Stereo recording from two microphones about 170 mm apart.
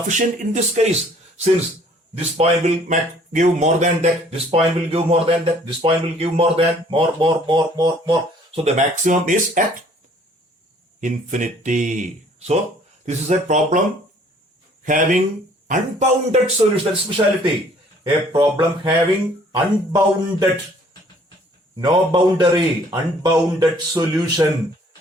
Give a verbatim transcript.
sufficient in this case, since this point will make, give more than that, this point will give more than that, this point will give more than, more, more, more, more, more. So the maximum is at infinity. So this is a problem having unbounded solution. That's speciality. A problem having unbounded, no boundary, unbounded solution.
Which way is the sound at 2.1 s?
40° right (ahead or behind).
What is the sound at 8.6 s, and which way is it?
Speech, 45° right (ahead or behind).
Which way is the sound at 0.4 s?
45° right (ahead or behind).